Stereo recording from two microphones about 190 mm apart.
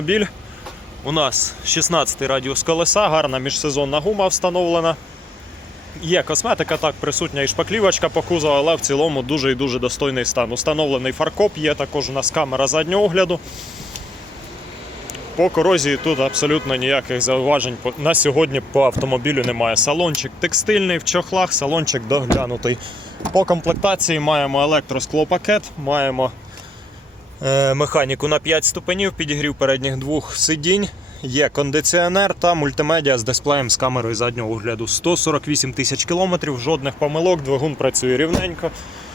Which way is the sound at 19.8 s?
5° right (ahead or behind).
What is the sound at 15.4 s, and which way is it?
Speech, centre (ahead or behind).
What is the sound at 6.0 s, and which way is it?
Speech, 5° right (ahead or behind).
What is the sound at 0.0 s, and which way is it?
Speech, 5° right (ahead or behind).